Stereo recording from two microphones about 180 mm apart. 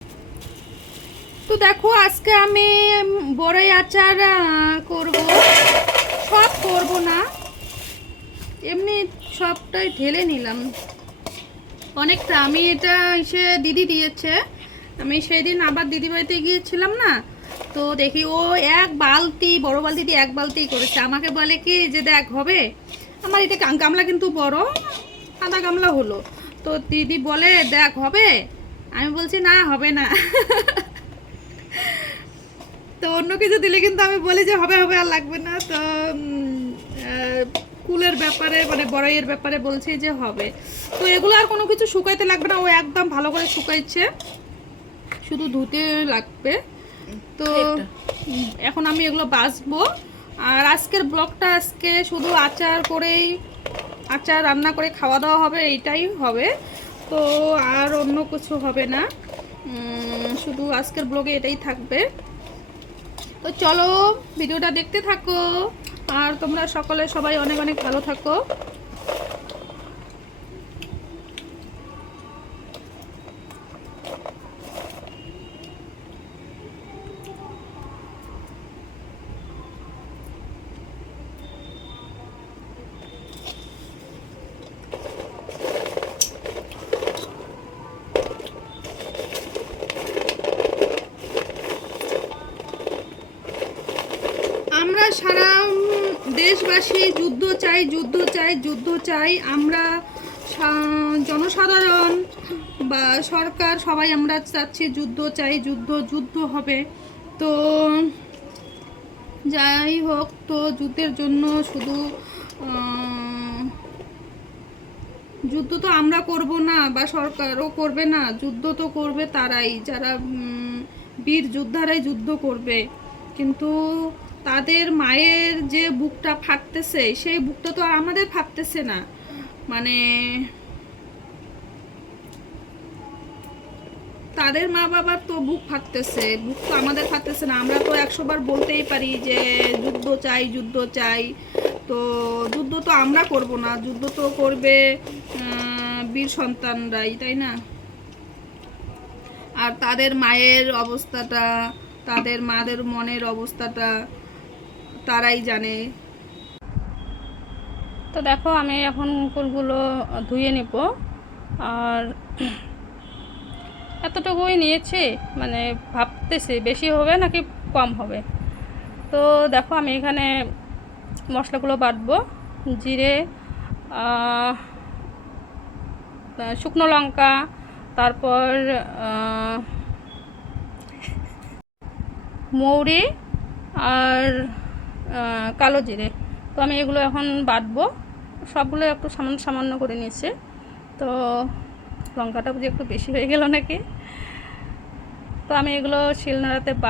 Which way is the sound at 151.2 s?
20° right (ahead or behind).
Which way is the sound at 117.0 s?
20° right (ahead or behind).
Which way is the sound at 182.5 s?
5° left (ahead or behind).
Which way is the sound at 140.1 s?
20° right (ahead or behind).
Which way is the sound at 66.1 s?
20° right (ahead or behind).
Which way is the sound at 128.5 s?
20° right (ahead or behind).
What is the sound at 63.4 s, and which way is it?
Speech, 20° right (ahead or behind).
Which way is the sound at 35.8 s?
45° left (ahead or behind).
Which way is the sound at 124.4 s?
45° left (ahead or behind).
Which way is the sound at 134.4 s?
50° left (ahead or behind).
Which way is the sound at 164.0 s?
5° left (ahead or behind).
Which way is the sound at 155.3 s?
45° left (ahead or behind).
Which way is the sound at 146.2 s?
45° left (ahead or behind).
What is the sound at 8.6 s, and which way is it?
A woman's voice, 15° right (ahead or behind).